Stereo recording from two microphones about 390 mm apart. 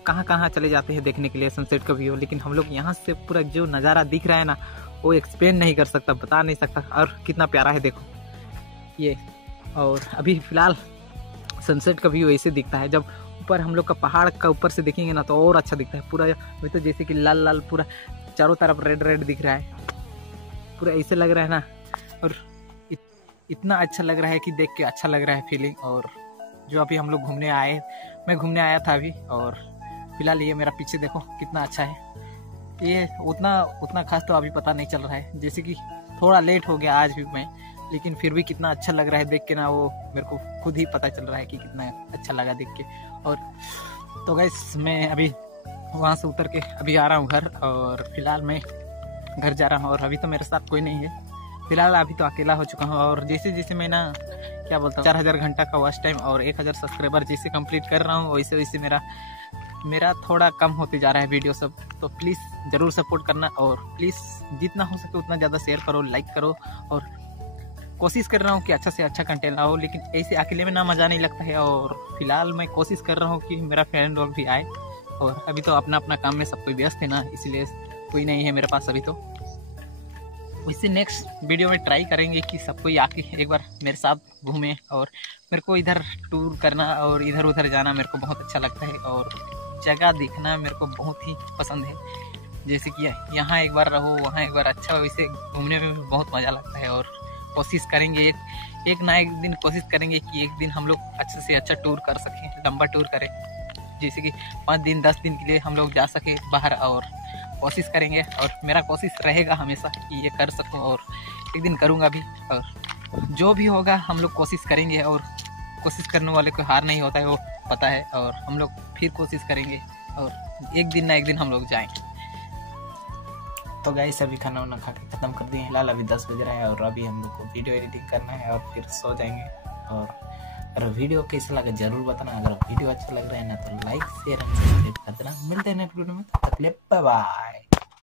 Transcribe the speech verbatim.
कहाँ कहाँ चले जाते हैं देखने के लिए सनसेट का व्यू, लेकिन हम लोग यहाँ से पूरा जो नज़ारा दिख रहा है ना वो एक्सप्लेन नहीं कर सकता, बता नहीं सकता। और कितना प्यारा है देखो ये। और अभी फ़िलहाल सनसेट का व्यू ऐसे दिखता है, जब ऊपर हम लोग का पहाड़ का ऊपर से देखेंगे ना तो और अच्छा दिखता है पूरा। अभी तो जैसे कि लाल लाल पूरा चारों तरफ रेड रेड दिख रहा है, पूरा ऐसे लग रहा है ना। और इत, इतना अच्छा लग रहा है कि देख के अच्छा लग रहा है फीलिंग। और जो अभी हम लोग घूमने आए, मैं घूमने आया था अभी, और फिलहाल ये मेरा पीछे देखो कितना अच्छा है। ये उतना उतना खास तो अभी पता नहीं चल रहा है, जैसे कि थोड़ा लेट हो गया आज भी मैं, लेकिन फिर भी कितना अच्छा लग रहा है देख के ना, वो मेरे को खुद ही पता चल रहा है कि कितना अच्छा लगा देख के। और तो गाइस मैं अभी वहाँ से उतर के अभी आ रहा हूँ घर, और फिलहाल मैं घर जा रहा हूँ। और अभी तो मेरे साथ कोई नहीं है फिलहाल, अभी तो अकेला हो चुका हूँ। और जैसे जैसे मैं ना क्या बोलता हूँ चार हज़ार घंटा का वॉच टाइम और एक हज़ार सब्सक्राइबर जैसे कंप्लीट कर रहा हूँ, वैसे वैसे मेरा मेरा थोड़ा कम होते जा रहा है वीडियो सब। तो प्लीज़ ज़रूर सपोर्ट करना, और प्लीज़ जितना हो सके उतना ज़्यादा शेयर करो, लाइक करो। और कोशिश कर रहा हूँ कि अच्छा से अच्छा कंटेंट लाओ, लेकिन ऐसे अकेले में ना मज़ा नहीं लगता है। और फिलहाल मैं कोशिश कर रहा हूँ कि मेरा फ्रेंड लोग भी आए, और अभी तो अपना अपना काम में सब कोई व्यस्त है ना, इसीलिए कोई नहीं है मेरे पास अभी। तो वैसे नेक्स्ट वीडियो में ट्राई करेंगे कि सब कोई आके एक बार मेरे साथ घूमे। और मेरे को इधर टूर करना और इधर उधर जाना मेरे को बहुत अच्छा लगता है, और जगह देखना मेरे को बहुत ही पसंद है। जैसे कि यहाँ एक बार रहो, वहाँ एक बार, अच्छा वैसे घूमने में बहुत मज़ा लगता है। और कोशिश करेंगे एक एक ना एक दिन कोशिश करेंगे कि एक दिन हम लोग अच्छे से अच्छा टूर कर सकें, लंबा टूर करें, जैसे कि पाँच दिन दस दिन के लिए हम लोग जा सके बाहर। और कोशिश करेंगे, और मेरा कोशिश रहेगा हमेशा कि ये कर सकूं, और एक दिन करूंगा भी। और जो भी होगा हम लोग कोशिश करेंगे, और कोशिश करने वाले को हार नहीं होता है वो पता है। और हम लोग फिर कोशिश करेंगे, और एक दिन ना एक दिन हम लोग जाएंगे। तो गाइस अभी खाना वाना खा के ख़त्म कर दिए, फिलहाल अभी दस बज रहा है, और अभी हम लोग को वीडियो एडिटिंग करना है और फिर सो जाएंगे। और अगर वीडियो कैसा लगा जरूर बताना, अगर वीडियो अच्छा लग रहा है ना तो लाइक शेयर एंड सब्सक्राइब कर देना। मिलते हैं नेक्स्ट वीडियो में, तब तक के लिए बाय बाय।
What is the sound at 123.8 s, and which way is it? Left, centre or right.
Speech, right.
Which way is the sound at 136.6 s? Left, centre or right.
Right.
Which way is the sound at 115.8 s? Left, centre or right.
Right.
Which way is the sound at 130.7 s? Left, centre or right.
Right.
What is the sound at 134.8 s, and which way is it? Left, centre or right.
Speech, right.